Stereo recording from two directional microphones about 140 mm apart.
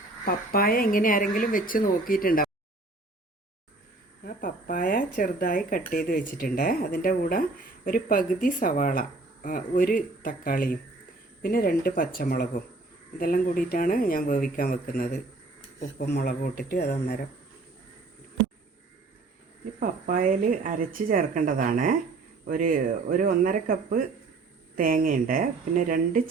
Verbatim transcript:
പപ്പായ ഇങ്ങനെ ആരെങ്കിലും വെച്ച് നോക്കിയിട്ടുണ്ടാവും. ആ പപ്പായ ചെറുതായി കട്ട് ചെയ്ത് വെച്ചിട്ടുണ്ട്. അതിൻ്റെ കൂടെ ഒരു പകുതി സവാള, ഒരു തക്കാളിയും പിന്നെ രണ്ട് പച്ചമുളകും ഇതെല്ലാം കൂടിയിട്ടാണ് ഞാൻ വേവിക്കാൻ വെക്കുന്നത്. ഉപ്പും മുളകും ഇട്ടിട്ട് അത് അന്നേരം ഈ പപ്പായയിൽ അരച്ച് ചേർക്കേണ്ടതാണ്. ഒരു ഒരു ഒന്നര കപ്പ് തേങ്ങയുണ്ട്, പിന്നെ രണ്ട്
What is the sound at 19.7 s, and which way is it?
Speech, 75° right (ahead or behind).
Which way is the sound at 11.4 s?
90° left.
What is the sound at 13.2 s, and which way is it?
Speech, 85° left.